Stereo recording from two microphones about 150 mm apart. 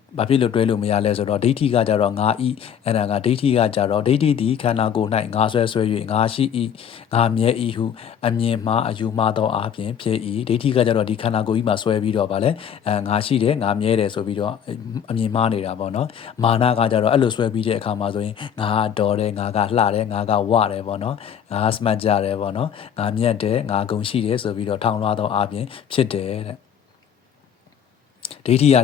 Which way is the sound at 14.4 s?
35° left (ahead or behind).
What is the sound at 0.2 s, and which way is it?
Speech, 40° left (ahead or behind).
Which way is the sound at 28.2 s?
40° left (ahead or behind).